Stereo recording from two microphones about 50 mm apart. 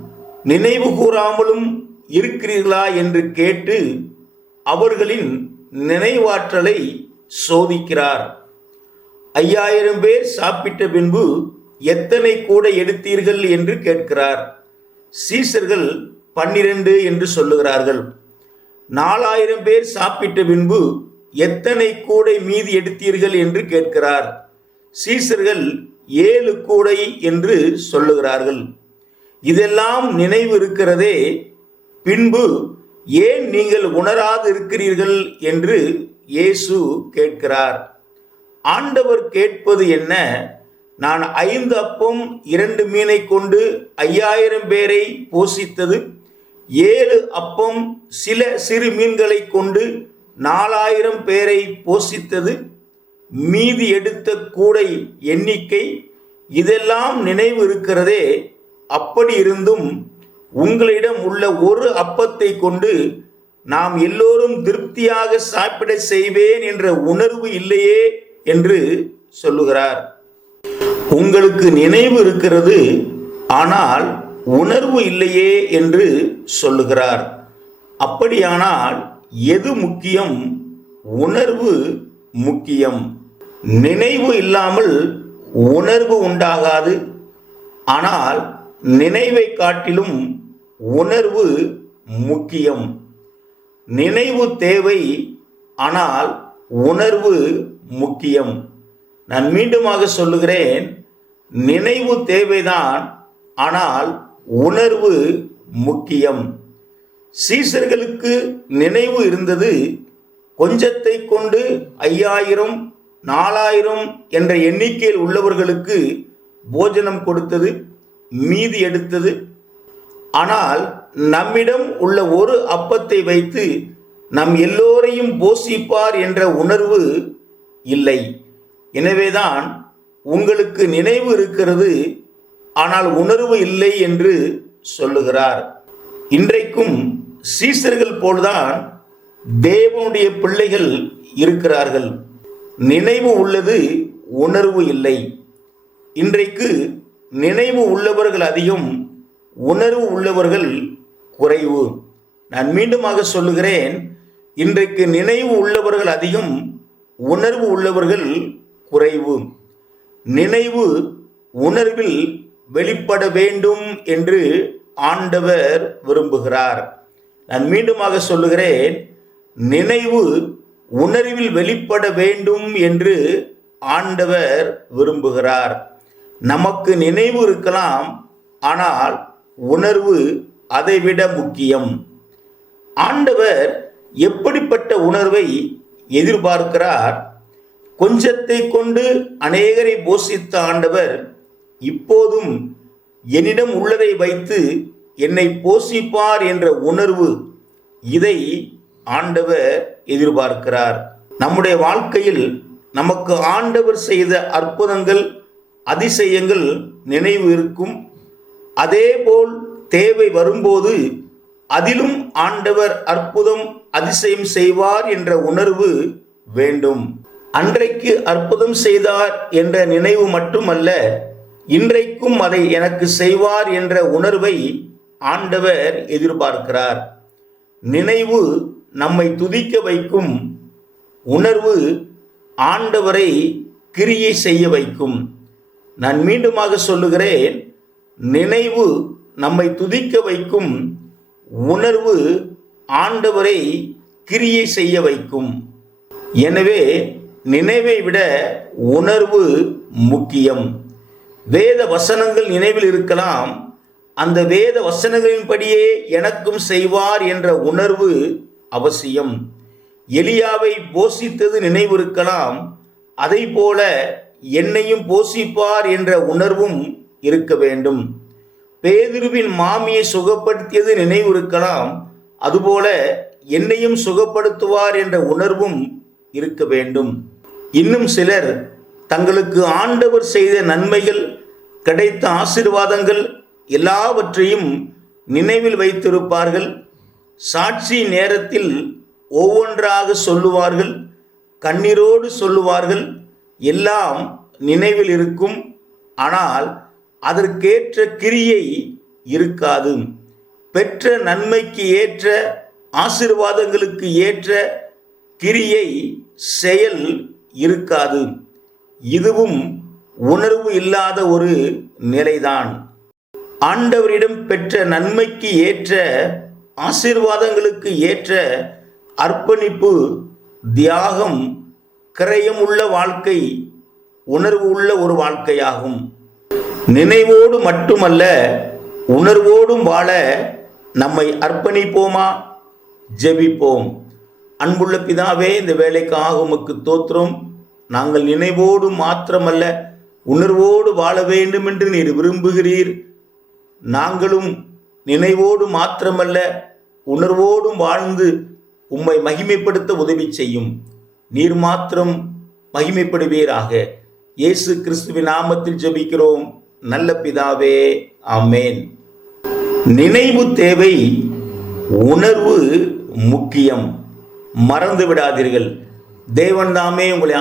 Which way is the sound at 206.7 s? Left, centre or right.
Centre.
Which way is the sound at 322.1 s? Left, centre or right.
Centre.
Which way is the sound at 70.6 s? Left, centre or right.
Centre.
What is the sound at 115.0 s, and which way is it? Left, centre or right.
A man's voice, centre.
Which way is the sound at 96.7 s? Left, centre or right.
Right.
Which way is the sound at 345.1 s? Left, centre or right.
Centre.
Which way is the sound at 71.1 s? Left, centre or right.
Centre.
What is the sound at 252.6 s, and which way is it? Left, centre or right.
A man's voice, centre.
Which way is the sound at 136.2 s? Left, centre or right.
Right.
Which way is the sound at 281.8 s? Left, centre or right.
Centre.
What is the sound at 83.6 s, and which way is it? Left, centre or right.
A man's voice, centre.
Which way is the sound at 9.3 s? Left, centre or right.
Centre.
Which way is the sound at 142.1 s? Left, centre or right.
Centre.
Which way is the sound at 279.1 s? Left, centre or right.
Centre.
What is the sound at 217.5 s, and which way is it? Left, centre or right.
A man's voice, right.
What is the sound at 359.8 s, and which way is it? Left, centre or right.
A man's voice, centre.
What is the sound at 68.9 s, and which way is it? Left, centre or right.
A man's voice, centre.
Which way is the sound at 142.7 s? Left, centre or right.
Centre.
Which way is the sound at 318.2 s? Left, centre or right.
Centre.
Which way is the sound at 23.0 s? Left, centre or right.
Centre.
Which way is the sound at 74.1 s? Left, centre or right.
Centre.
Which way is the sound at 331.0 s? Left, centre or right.
Centre.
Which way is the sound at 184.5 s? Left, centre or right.
Centre.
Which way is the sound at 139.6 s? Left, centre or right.
Right.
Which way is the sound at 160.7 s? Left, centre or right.
Centre.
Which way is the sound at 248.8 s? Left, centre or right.
Centre.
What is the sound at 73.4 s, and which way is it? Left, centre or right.
A man's voice, centre.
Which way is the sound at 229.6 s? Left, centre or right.
Right.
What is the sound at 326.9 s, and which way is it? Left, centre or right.
Speech, centre.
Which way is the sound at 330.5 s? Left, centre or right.
Centre.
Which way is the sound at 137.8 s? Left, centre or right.
Centre.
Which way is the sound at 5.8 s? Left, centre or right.
Right.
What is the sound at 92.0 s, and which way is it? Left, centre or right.
A man's voice, centre.